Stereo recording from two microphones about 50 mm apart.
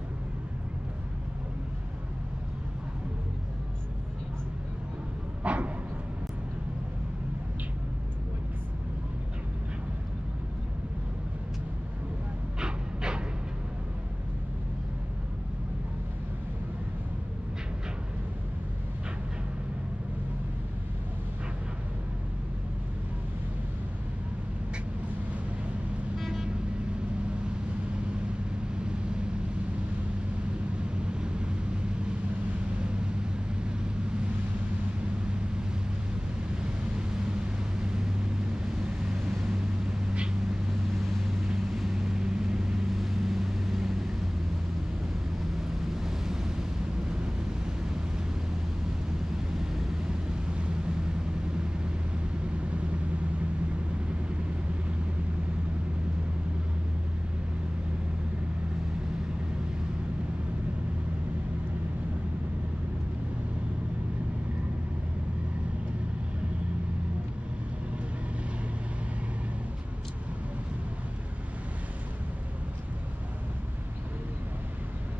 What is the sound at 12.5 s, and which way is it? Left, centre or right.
Vehicle, centre.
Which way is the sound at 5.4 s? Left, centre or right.
Right.